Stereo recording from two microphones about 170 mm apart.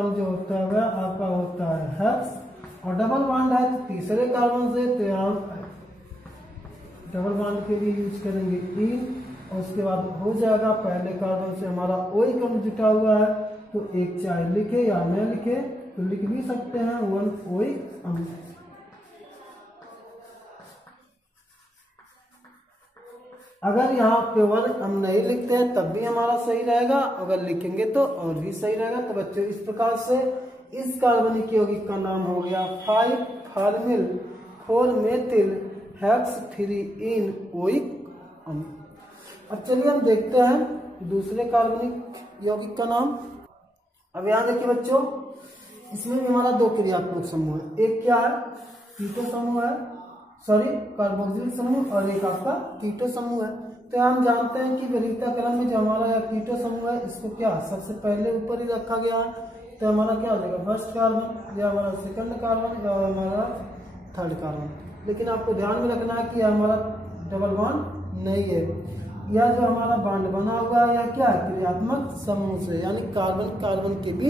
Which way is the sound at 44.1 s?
15° right (ahead or behind).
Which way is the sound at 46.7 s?
25° right (ahead or behind).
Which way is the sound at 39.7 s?
20° right (ahead or behind).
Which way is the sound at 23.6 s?
5° left (ahead or behind).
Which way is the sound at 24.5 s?
15° right (ahead or behind).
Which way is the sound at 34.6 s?
10° right (ahead or behind).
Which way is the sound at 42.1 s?
25° right (ahead or behind).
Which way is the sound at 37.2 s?
5° right (ahead or behind).